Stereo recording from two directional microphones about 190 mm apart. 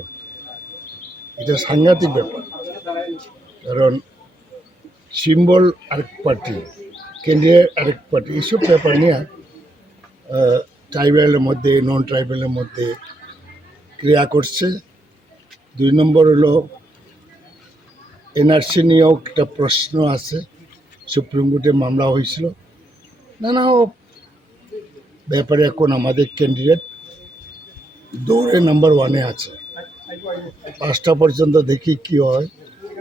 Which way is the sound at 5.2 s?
25° right (ahead or behind).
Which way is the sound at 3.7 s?
25° right (ahead or behind).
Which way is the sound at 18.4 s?
25° right (ahead or behind).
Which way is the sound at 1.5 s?
25° right (ahead or behind).